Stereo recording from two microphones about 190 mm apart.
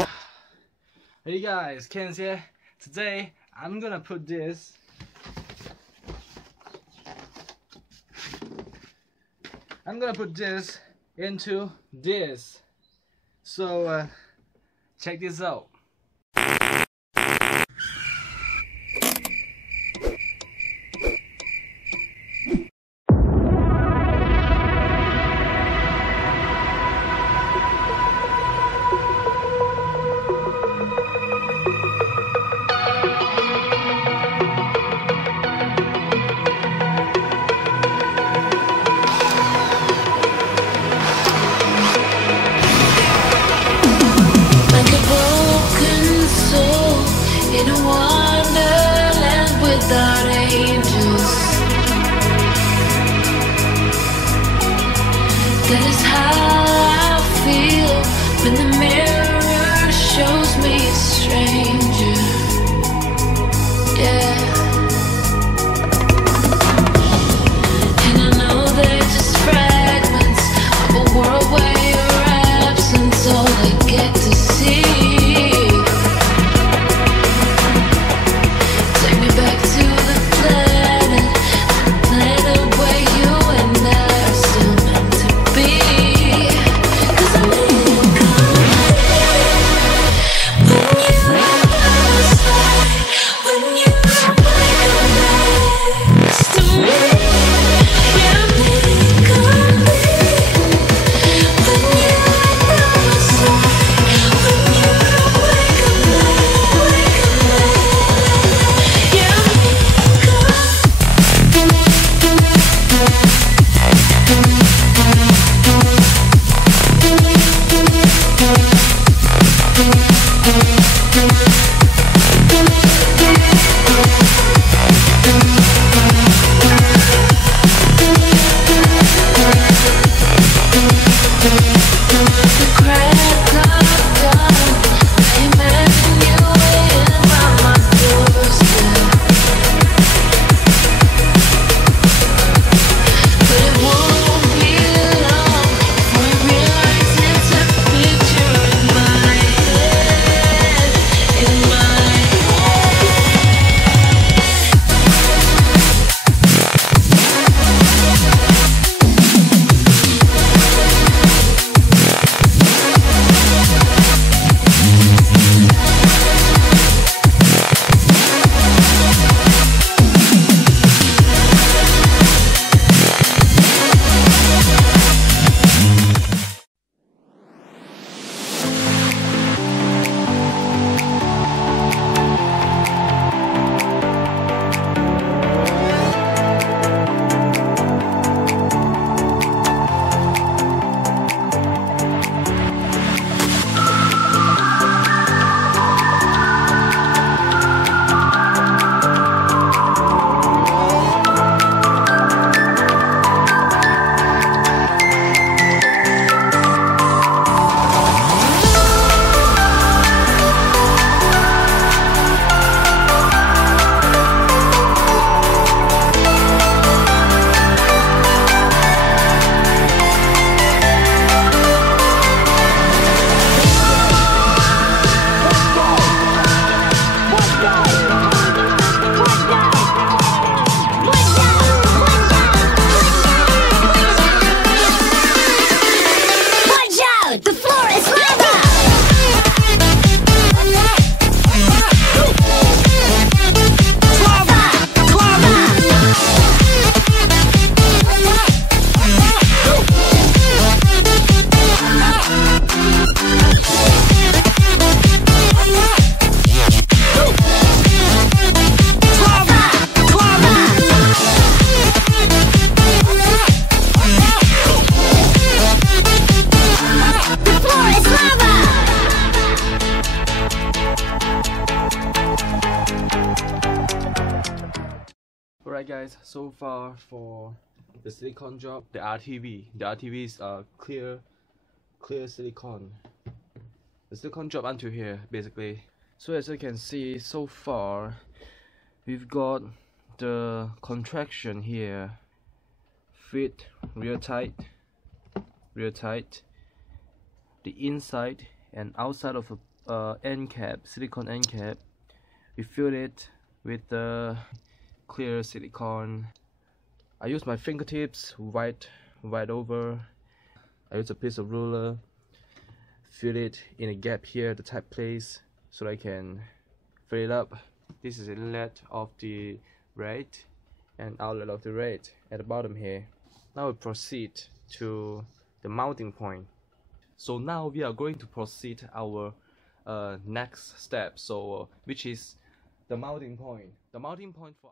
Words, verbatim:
Hey guys, Ken here. Today I'm gonna put this I'm gonna put this into this. So uh, check this out. In a wonderland without angels, that is how I feel when the mirror shows me a stranger. Yeah. And I know they're just fragments of a world where your absence all I get to see. Alright guys, so far for the silicone job, the R T V. The R T V is uh, clear, clear silicone. The silicone job until here, basically. So as you can see, so far, we've got the contraction here. Fit real tight, real tight. The inside and outside of a uh, end cap, silicone end cap, we fill it with the clear silicone. I use my fingertips, right, right over. I use a piece of ruler, fill it in a gap here, the tight place, so I can fill it up. This is inlet of the rate and outlet of the rate at the bottom here. Now we proceed to the mounting point. So now we are going to proceed our uh, next step, so uh, which is the mounting point. The mounting point for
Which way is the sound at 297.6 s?
10° left (ahead or behind).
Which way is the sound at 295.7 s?
5° left (ahead or behind).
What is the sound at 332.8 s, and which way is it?
Speech, 10° right (ahead or behind).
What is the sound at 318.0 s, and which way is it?
Speech, 10° right (ahead or behind).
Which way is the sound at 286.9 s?
5° right (ahead or behind).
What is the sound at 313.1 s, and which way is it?
Speech, 15° right (ahead or behind).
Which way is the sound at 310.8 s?
15° right (ahead or behind).